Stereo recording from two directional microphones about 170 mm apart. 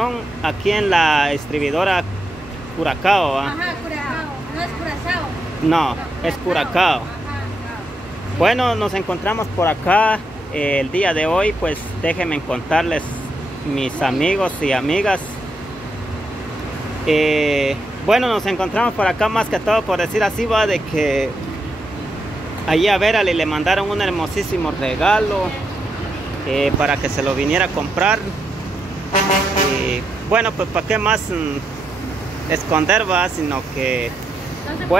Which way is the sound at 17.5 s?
Centre (ahead or behind).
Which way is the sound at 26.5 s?
Centre (ahead or behind).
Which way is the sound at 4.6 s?
5° right (ahead or behind).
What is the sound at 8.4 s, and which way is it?
Speech, centre (ahead or behind).